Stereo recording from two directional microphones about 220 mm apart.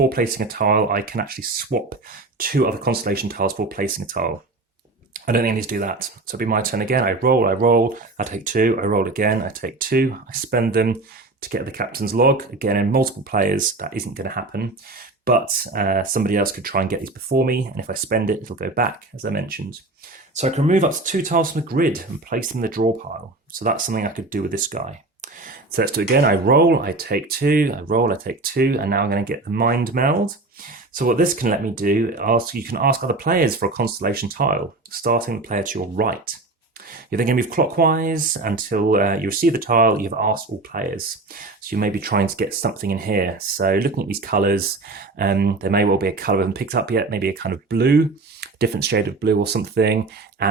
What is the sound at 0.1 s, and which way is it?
Speech, 40° right (ahead or behind).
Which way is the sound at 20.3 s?
30° right (ahead or behind).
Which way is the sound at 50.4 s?
45° right (ahead or behind).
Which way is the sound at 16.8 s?
40° right (ahead or behind).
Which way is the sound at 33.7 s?
45° right (ahead or behind).